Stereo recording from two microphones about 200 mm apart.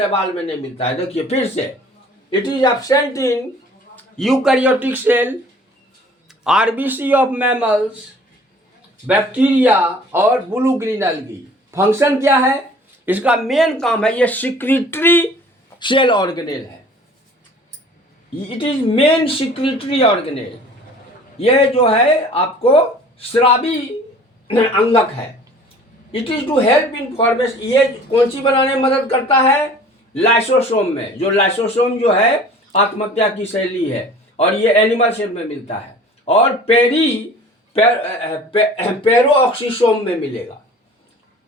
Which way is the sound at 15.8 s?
25° left (ahead or behind).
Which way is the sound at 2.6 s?
20° left (ahead or behind).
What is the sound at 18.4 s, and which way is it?
Speech, 25° left (ahead or behind).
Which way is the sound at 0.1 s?
30° left (ahead or behind).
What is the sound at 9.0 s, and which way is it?
Speech, 5° right (ahead or behind).